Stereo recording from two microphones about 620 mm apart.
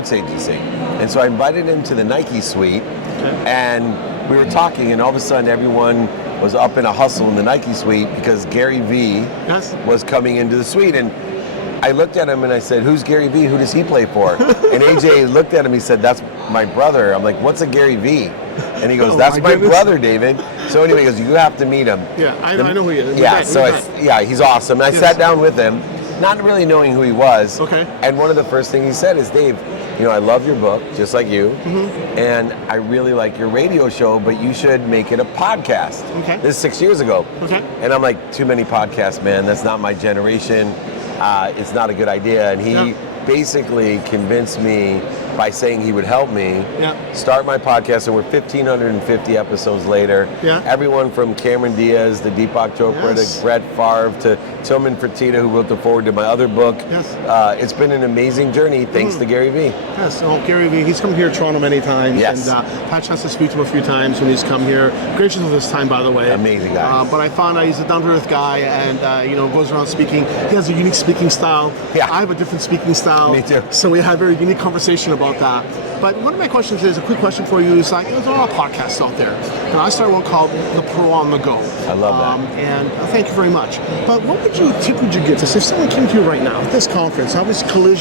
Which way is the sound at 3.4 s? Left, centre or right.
Left.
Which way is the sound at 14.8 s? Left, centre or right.
Left.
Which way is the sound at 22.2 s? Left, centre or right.
Right.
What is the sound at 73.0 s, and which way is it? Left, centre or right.
Speech, right.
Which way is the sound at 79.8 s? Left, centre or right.
Right.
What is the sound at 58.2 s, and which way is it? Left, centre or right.
Speech, left.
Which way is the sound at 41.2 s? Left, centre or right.
Left.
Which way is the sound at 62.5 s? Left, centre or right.
Right.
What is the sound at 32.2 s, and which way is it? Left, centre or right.
A man's voice, left.